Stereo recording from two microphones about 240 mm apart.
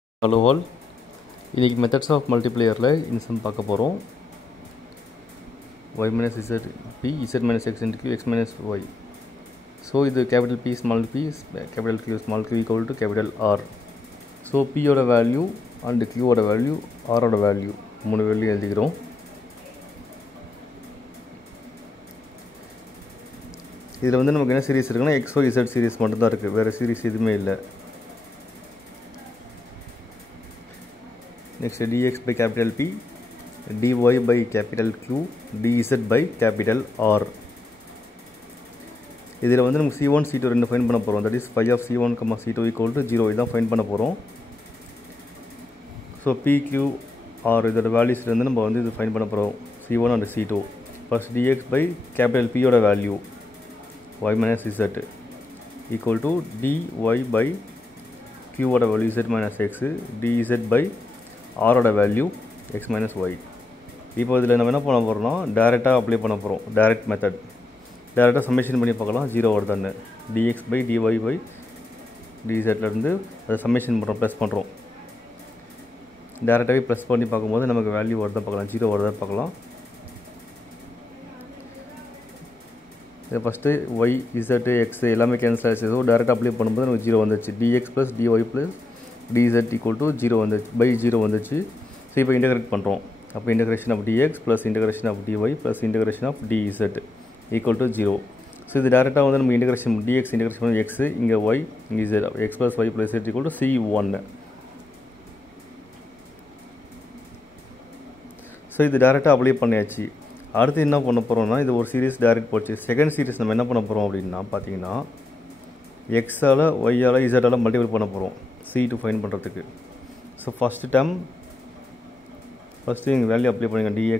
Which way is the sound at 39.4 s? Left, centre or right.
Centre.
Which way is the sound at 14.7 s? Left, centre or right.
Centre.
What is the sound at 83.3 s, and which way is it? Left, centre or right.
Speech, centre.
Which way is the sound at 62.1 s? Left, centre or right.
Centre.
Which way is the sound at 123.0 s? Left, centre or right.
Centre.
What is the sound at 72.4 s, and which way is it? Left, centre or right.
Speech, centre.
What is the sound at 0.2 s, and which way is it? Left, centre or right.
Speech, left.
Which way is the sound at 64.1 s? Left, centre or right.
Centre.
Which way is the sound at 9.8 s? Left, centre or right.
Centre.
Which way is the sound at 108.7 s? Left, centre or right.
Centre.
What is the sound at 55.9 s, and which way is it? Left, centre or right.
Speech, centre.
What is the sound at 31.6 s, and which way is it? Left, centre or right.
Speech, centre.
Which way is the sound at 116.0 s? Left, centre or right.
Centre.